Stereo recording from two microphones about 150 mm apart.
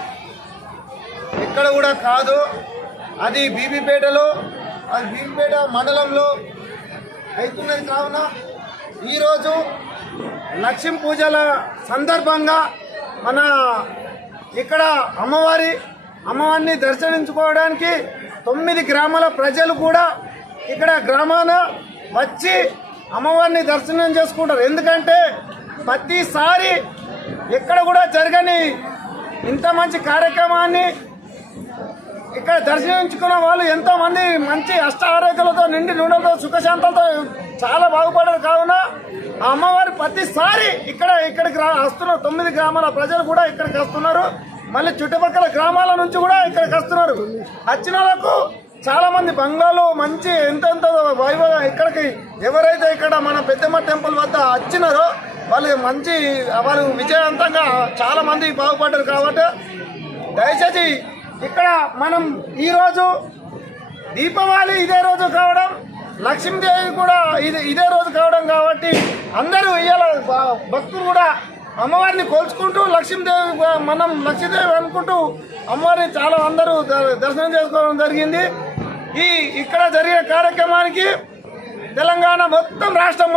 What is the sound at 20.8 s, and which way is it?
A man's voice, 15° left (ahead or behind).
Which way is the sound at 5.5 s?
35° right (ahead or behind).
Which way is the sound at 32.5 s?
15° left (ahead or behind).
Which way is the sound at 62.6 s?
25° left (ahead or behind).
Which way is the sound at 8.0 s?
60° right (ahead or behind).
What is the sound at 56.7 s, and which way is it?
A man's voice, 25° right (ahead or behind).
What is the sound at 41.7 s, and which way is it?
A man's voice, 15° left (ahead or behind).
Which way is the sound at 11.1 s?
10° left (ahead or behind).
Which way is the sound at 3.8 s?
10° right (ahead or behind).